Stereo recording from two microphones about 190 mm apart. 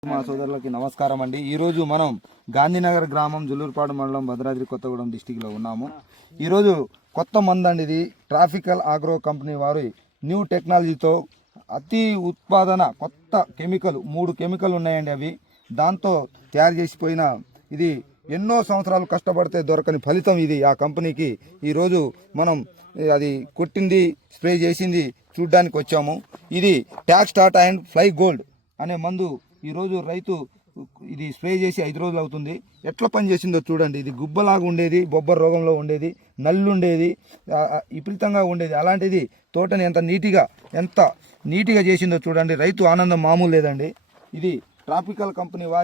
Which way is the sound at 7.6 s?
45° right (ahead or behind).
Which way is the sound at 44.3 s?
25° right (ahead or behind).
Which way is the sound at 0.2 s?
30° right (ahead or behind).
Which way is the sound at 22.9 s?
55° right (ahead or behind).